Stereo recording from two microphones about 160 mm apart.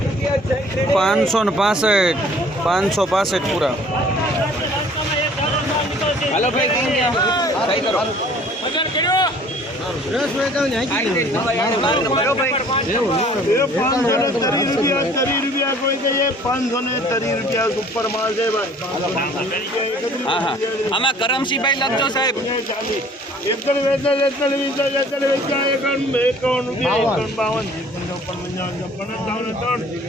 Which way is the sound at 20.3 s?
30° left (ahead or behind).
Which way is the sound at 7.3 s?
25° left (ahead or behind).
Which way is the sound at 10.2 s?
Centre (ahead or behind).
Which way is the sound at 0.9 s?
5° left (ahead or behind).